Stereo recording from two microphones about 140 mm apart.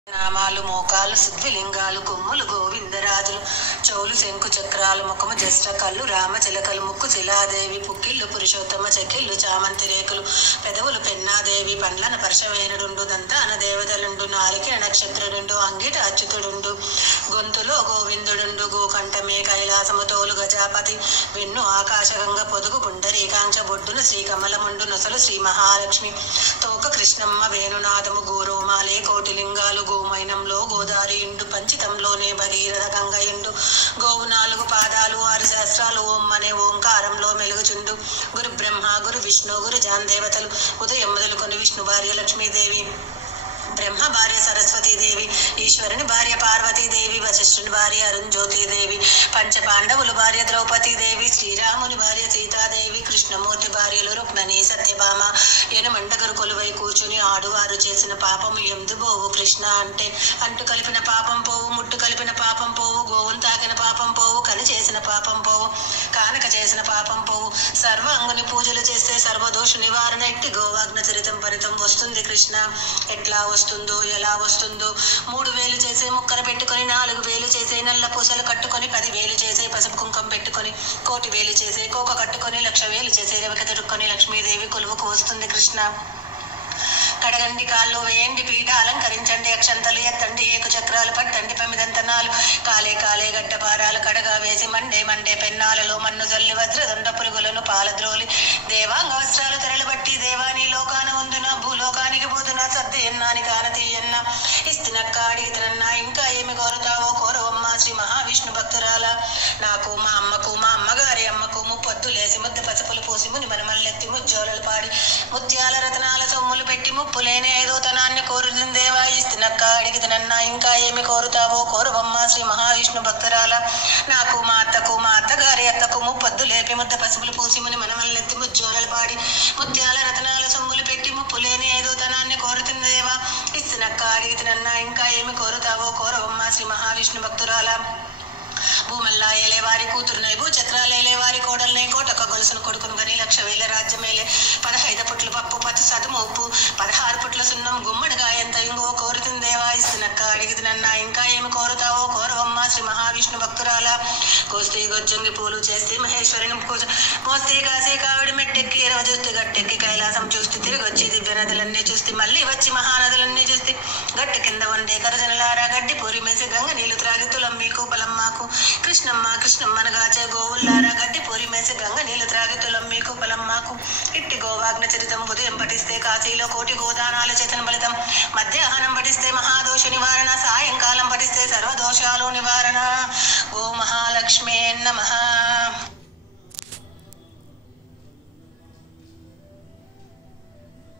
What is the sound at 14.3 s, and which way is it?
Speech, 60° right (ahead or behind).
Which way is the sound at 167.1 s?
10° right (ahead or behind).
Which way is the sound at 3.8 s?
45° right (ahead or behind).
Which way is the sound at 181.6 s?
10° right (ahead or behind).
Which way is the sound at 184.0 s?
30° right (ahead or behind).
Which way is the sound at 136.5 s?
35° right (ahead or behind).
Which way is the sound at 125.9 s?
40° right (ahead or behind).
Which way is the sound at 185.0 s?
30° right (ahead or behind).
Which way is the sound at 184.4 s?
5° right (ahead or behind).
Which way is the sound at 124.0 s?
35° right (ahead or behind).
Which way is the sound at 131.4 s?
5° right (ahead or behind).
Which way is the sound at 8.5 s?
65° right (ahead or behind).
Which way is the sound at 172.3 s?
15° right (ahead or behind).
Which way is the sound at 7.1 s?
20° right (ahead or behind).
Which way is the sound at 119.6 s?
35° right (ahead or behind).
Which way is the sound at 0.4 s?
35° right (ahead or behind).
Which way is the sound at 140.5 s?
50° right (ahead or behind).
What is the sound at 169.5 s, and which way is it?
A man's voice, 15° right (ahead or behind).